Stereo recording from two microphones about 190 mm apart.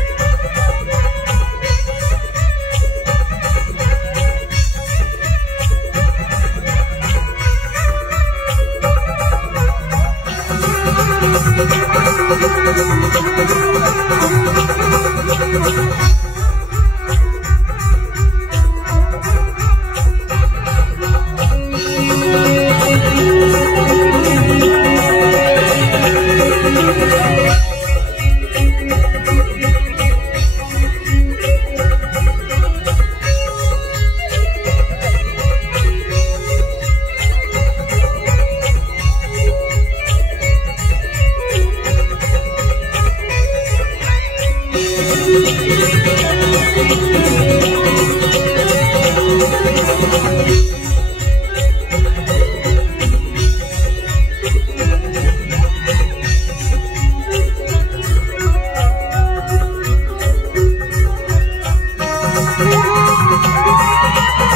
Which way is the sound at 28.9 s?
40° right (ahead or behind).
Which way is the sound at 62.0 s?
25° right (ahead or behind).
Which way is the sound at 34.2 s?
30° left (ahead or behind).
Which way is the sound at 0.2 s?
30° left (ahead or behind).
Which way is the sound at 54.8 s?
40° left (ahead or behind).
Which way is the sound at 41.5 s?
35° left (ahead or behind).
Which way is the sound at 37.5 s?
35° left (ahead or behind).